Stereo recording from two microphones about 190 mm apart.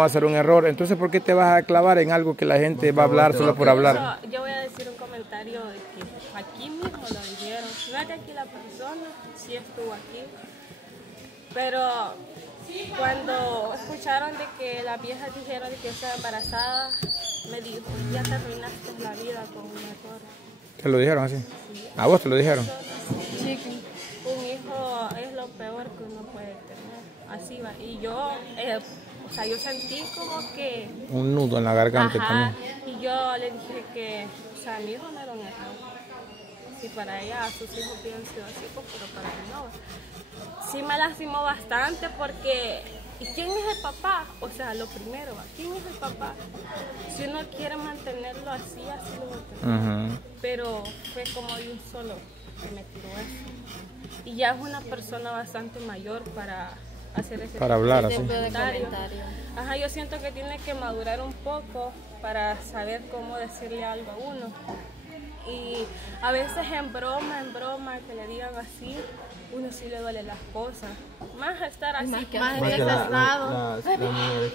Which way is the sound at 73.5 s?
20° left (ahead or behind).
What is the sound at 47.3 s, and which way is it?
A woman's voice, 10° right (ahead or behind).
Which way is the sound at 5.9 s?
5° right (ahead or behind).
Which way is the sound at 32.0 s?
5° right (ahead or behind).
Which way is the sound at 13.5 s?
15° right (ahead or behind).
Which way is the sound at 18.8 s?
40° right (ahead or behind).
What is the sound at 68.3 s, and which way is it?
A woman's voice, 10° right (ahead or behind).